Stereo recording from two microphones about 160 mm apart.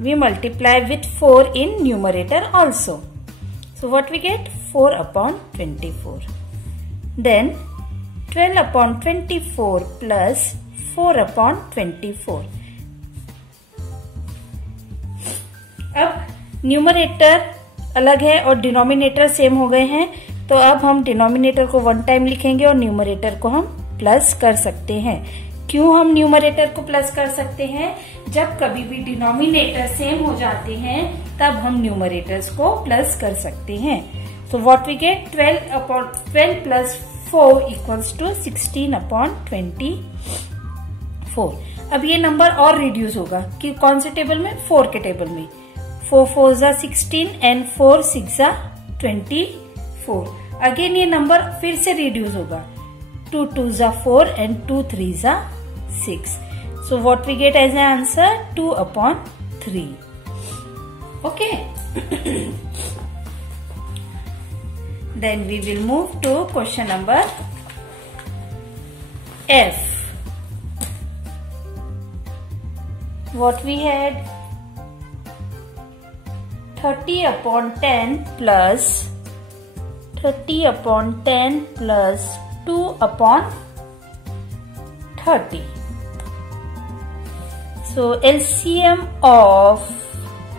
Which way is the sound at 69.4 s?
45° left (ahead or behind).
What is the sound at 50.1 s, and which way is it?
A woman's voice, 25° left (ahead or behind).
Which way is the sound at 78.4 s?
35° left (ahead or behind).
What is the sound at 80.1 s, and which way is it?
A woman's voice, 30° left (ahead or behind).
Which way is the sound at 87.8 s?
35° left (ahead or behind).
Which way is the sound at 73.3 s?
30° left (ahead or behind).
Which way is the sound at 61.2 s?
50° left (ahead or behind).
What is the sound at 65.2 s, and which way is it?
A woman's voice, 50° left (ahead or behind).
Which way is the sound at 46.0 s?
50° left (ahead or behind).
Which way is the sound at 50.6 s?
50° left (ahead or behind).